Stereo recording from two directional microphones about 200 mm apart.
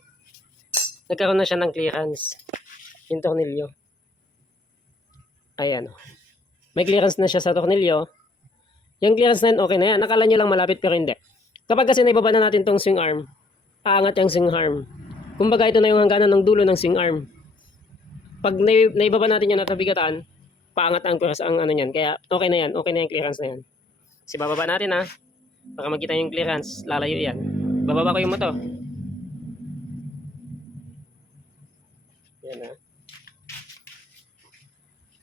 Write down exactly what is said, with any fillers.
nagkaroon na siya ng clearance yung tornilyo. Ayan. May clearance na siya sa tornilyo. Yung clearance na yun, okay na yan. Nakala nyo lang malapit pero hindi. Kapag kasi naibaba na natin tong swing arm, aangat yung swing arm. Kumbaga ito na yung hangganan ng dulo ng swing arm. Pag naibaba natin yan at nabigatan, paangat ang clearance ang ano yan. Kaya okay na yan. Okay na yung clearance na yan. Kasi bababa natin ha. Para makita yung clearance. Lalayo yan. Bababa ko yung motor. Yan ha.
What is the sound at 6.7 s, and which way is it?
Speech, 25° left (ahead or behind).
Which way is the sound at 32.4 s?
20° right (ahead or behind).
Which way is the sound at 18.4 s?
30° left (ahead or behind).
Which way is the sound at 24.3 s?
15° left (ahead or behind).